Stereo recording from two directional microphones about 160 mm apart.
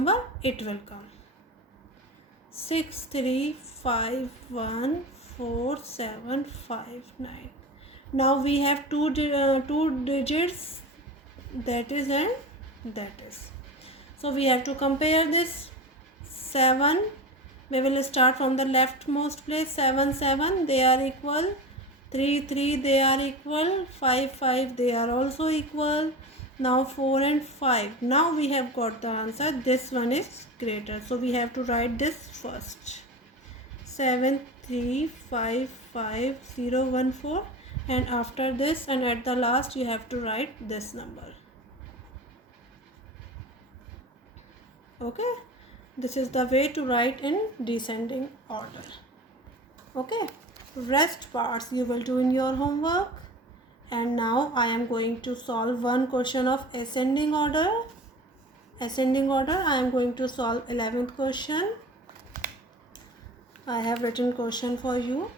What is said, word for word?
it will come. six three five one four seven five nine. Now we have two uh, two digits, that is and that is. So we have to compare this. seven, we will start from the leftmost place. seven seven, they are equal. three three, they are equal. five five, they are also equal. Now four and five. Now we have got the answer. This one is greater. So we have to write this first. seven three five five zero one four, and after this and at the last you have to write this number. Okay. This is the way to write in descending order. Okay. Rest parts you will do in your homework. And now I am going to solve one question of ascending order. Ascending order, I am going to solve eleventh question. I have written question for you.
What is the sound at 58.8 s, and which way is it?
A woman's voice, 30° left (ahead or behind).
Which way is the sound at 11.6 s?
40° left (ahead or behind).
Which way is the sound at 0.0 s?
40° left (ahead or behind).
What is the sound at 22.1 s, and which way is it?
A woman's voice, 40° left (ahead or behind).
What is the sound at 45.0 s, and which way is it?
A woman's voice, 45° left (ahead or behind).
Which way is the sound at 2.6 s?
40° left (ahead or behind).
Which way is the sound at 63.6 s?
25° left (ahead or behind).